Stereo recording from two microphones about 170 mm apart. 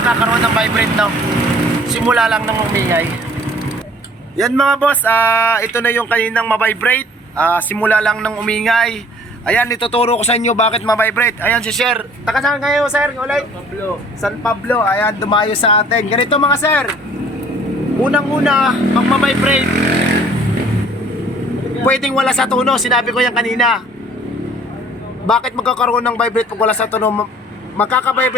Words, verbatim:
Nakaroon ng vibrate no? Simula lang ng umingay. Yan mga boss, uh, ito na yung kaninang ma-vibrate. uh, Simula lang ng umingay. Ayan, ituturo ko sa inyo bakit ma-vibrate. Ayan si Sir. Taka saan kayo sir? Ulay? San Pablo. San Pablo. Ayan, dumayo sa atin. Ganito mga sir. Unang-una, pag ma-vibrate, pwedeng wala sa tono. Sinabi ko yan kanina. Bakit magkakaroon ng vibrate pag wala sa tono? Magkaka-vibrate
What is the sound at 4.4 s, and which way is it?
A man's voice, 5° left (ahead or behind).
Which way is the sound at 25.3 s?
5° left (ahead or behind).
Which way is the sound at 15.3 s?
30° left (ahead or behind).